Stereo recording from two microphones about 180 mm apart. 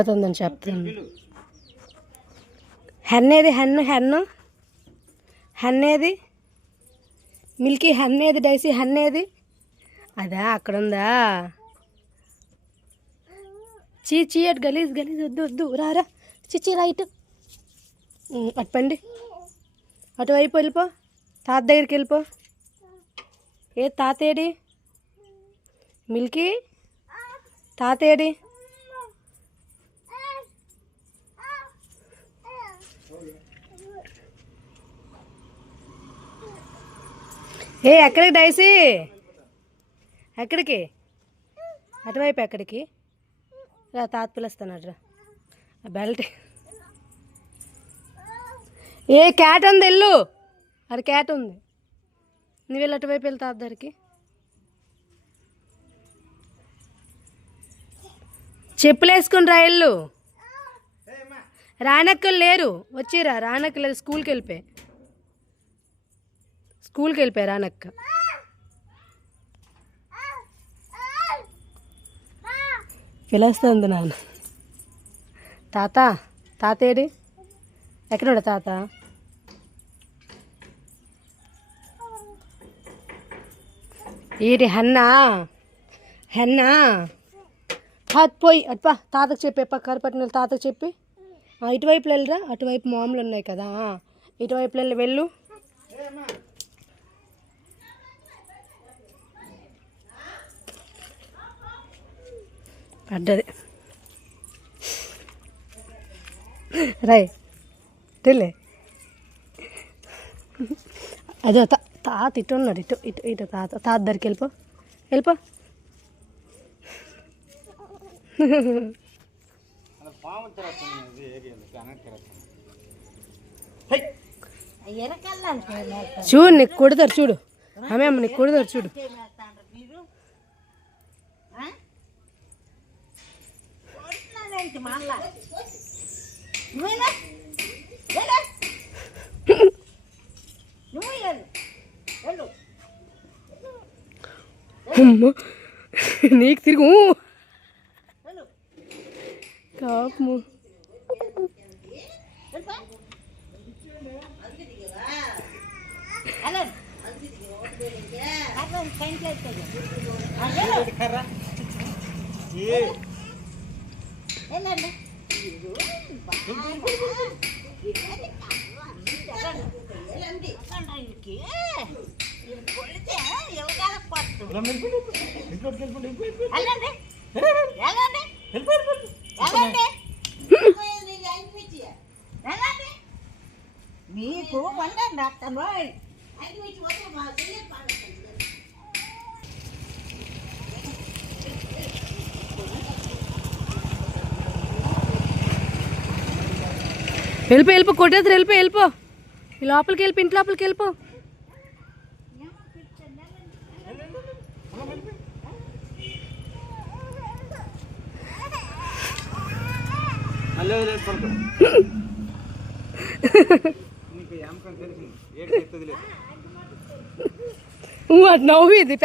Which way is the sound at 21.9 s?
15° right (ahead or behind).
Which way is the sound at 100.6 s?
20° right (ahead or behind).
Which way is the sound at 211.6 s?
15° left (ahead or behind).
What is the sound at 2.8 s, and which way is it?
Speech, 15° right (ahead or behind).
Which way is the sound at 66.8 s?
10° left (ahead or behind).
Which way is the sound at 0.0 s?
25° right (ahead or behind).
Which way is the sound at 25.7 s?
10° right (ahead or behind).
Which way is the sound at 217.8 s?
35° right (ahead or behind).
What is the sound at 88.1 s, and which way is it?
A woman's voice, 25° right (ahead or behind).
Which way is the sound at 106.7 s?
25° right (ahead or behind).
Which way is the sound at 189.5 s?
60° right (ahead or behind).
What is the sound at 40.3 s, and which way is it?
Speech, 10° right (ahead or behind).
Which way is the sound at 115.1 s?
5° left (ahead or behind).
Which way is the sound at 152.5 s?
10° left (ahead or behind).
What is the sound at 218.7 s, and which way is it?
Speech, 20° right (ahead or behind).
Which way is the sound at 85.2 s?
35° right (ahead or behind).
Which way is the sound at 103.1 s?
5° left (ahead or behind).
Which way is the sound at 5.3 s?
10° right (ahead or behind).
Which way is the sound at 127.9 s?
5° left (ahead or behind).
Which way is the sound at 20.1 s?
25° right (ahead or behind).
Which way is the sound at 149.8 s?
25° left (ahead or behind).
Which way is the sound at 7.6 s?
35° right (ahead or behind).